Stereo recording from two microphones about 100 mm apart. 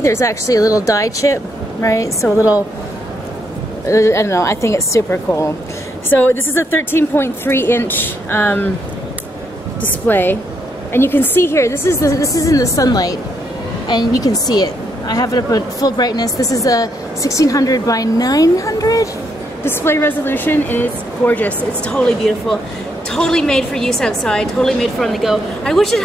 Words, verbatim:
There's actually a little dye chip, right? So a little, I don't know, I think it's super cool. So this is a thirteen point three inch um, display. And you can see here, this is, the, this is in the sunlight, and you can see it. I have it up at full brightness. This is a sixteen hundred by nine hundred display resolution, and it's gorgeous. It's totally beautiful. Totally made for use outside, totally made for on the go. I wish it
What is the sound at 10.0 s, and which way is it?
A woman's voice, 20° left (ahead or behind).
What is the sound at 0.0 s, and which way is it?
Speech, 30° left (ahead or behind).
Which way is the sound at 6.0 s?
20° left (ahead or behind).